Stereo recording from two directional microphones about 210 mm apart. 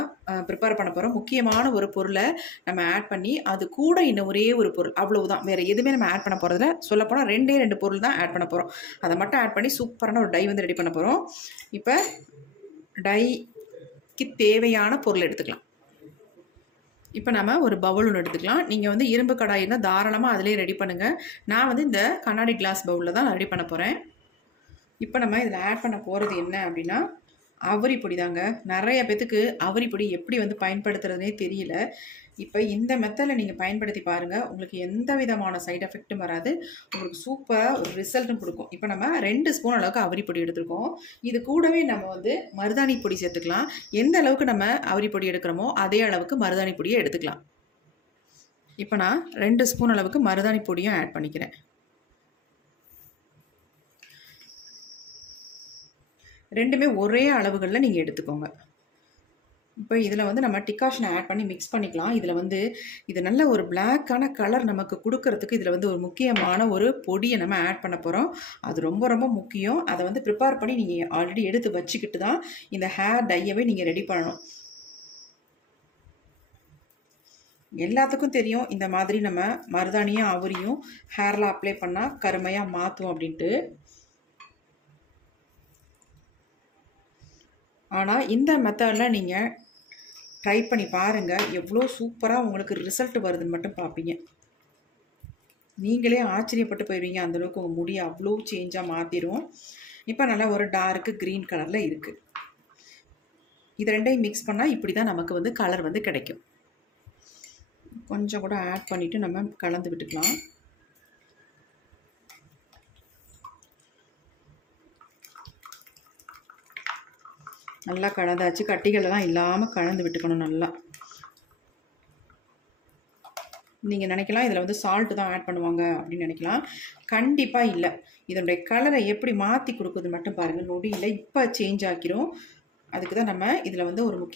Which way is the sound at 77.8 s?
40° left (ahead or behind).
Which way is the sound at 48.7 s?
50° left (ahead or behind).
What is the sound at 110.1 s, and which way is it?
Speech, 35° left (ahead or behind).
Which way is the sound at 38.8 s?
40° left (ahead or behind).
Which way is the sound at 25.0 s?
50° left (ahead or behind).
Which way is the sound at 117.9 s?
35° left (ahead or behind).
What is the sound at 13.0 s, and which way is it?
Speech, 45° left (ahead or behind).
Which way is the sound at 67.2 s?
50° left (ahead or behind).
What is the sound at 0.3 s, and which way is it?
Speech, 50° left (ahead or behind).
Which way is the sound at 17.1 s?
55° left (ahead or behind).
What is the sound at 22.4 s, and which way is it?
Speech, 50° left (ahead or behind).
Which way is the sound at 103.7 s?
40° left (ahead or behind).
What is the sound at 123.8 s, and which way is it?
Speech, 40° left (ahead or behind).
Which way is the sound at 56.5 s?
40° left (ahead or behind).